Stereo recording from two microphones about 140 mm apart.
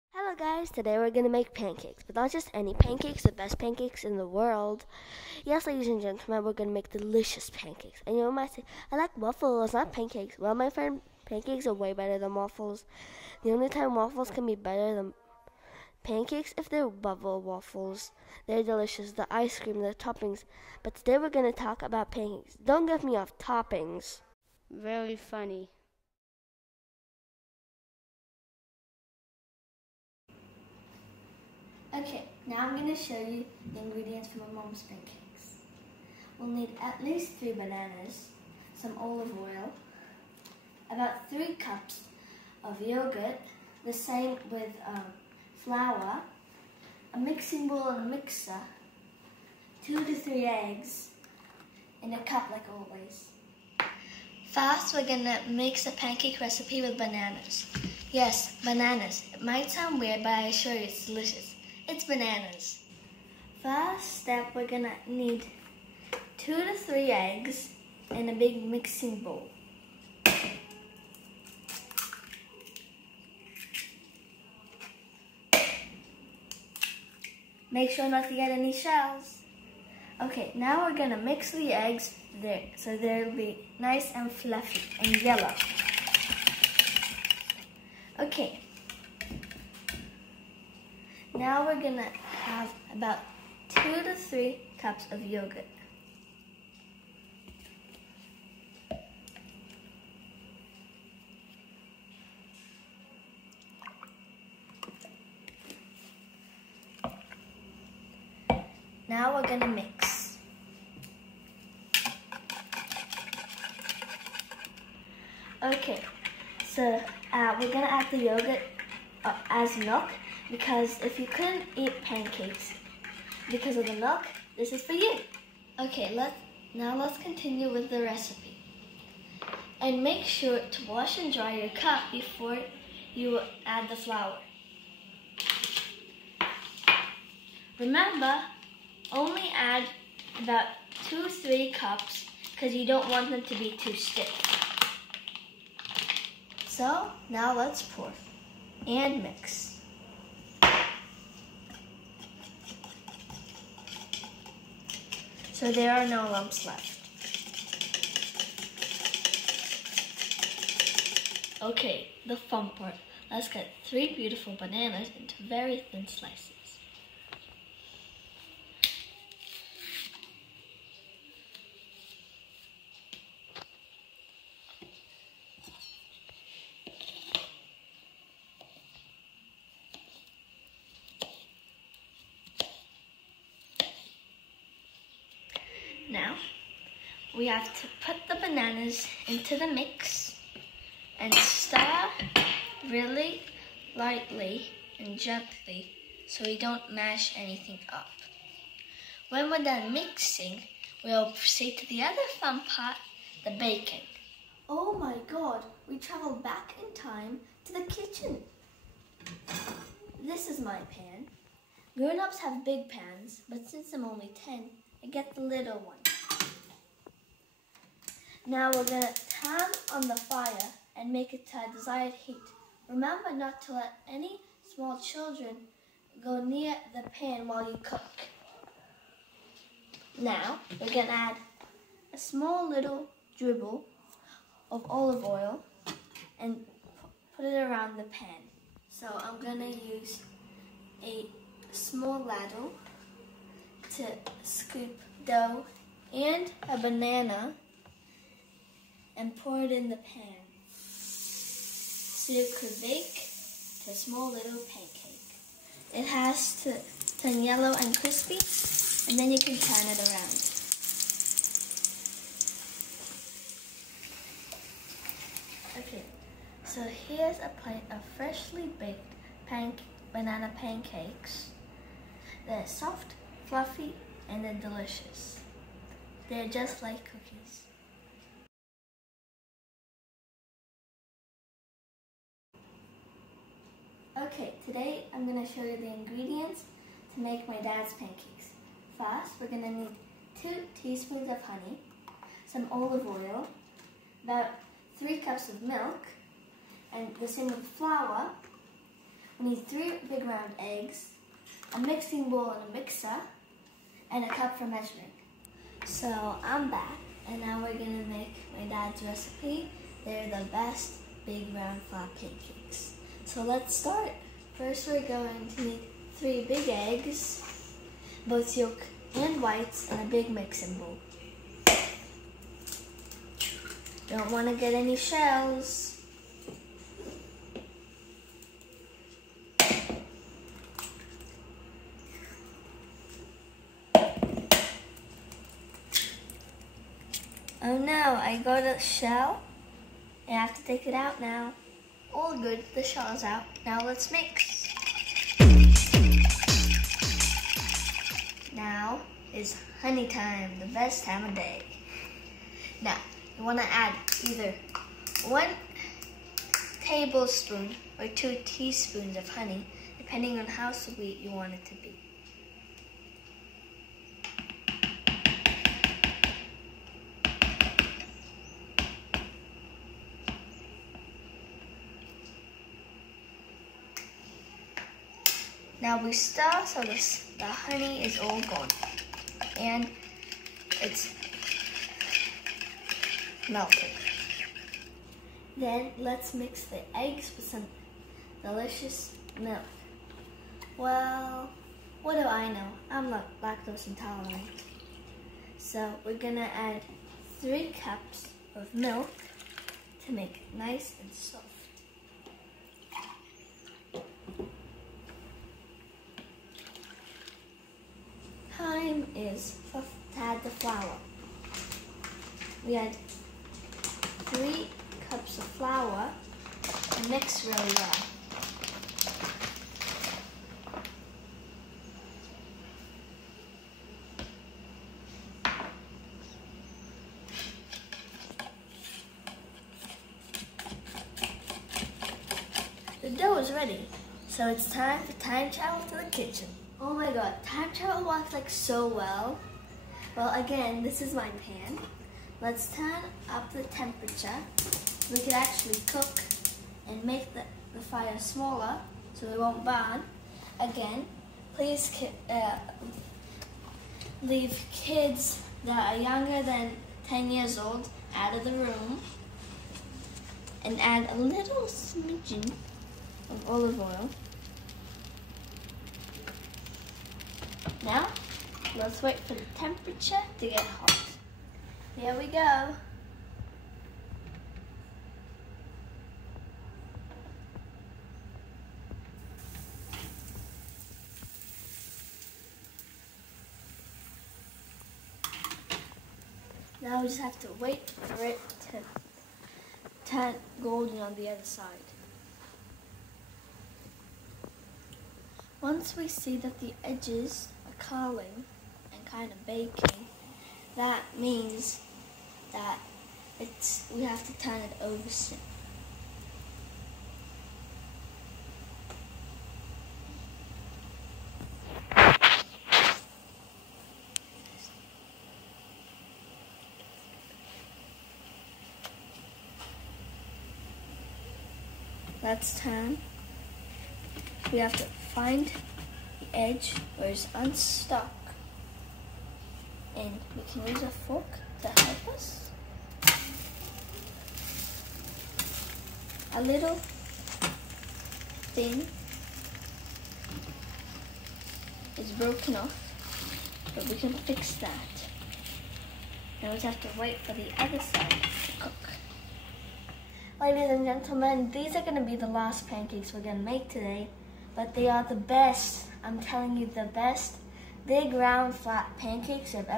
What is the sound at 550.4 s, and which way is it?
A woman's voice, 10° right (ahead or behind).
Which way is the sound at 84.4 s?
15° right (ahead or behind).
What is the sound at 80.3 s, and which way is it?
A woman's voice, 15° right (ahead or behind).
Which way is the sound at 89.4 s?
10° right (ahead or behind).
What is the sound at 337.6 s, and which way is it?
A woman's voice, 10° right (ahead or behind).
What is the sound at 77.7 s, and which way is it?
A woman's voice, 15° right (ahead or behind).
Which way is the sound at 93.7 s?
20° right (ahead or behind).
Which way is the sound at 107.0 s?
20° right (ahead or behind).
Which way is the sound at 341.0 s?
Centre (ahead or behind).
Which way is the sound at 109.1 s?
25° right (ahead or behind).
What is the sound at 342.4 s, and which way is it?
A woman's voice, 20° right (ahead or behind).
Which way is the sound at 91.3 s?
15° right (ahead or behind).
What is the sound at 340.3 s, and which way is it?
A woman's voice, 15° right (ahead or behind).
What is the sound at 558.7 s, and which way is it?
A woman's voice, 25° right (ahead or behind).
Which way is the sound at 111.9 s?
5° right (ahead or behind).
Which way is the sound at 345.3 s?
Centre (ahead or behind).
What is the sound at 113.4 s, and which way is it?
Stir, 5° right (ahead or behind).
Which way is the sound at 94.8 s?
15° right (ahead or behind).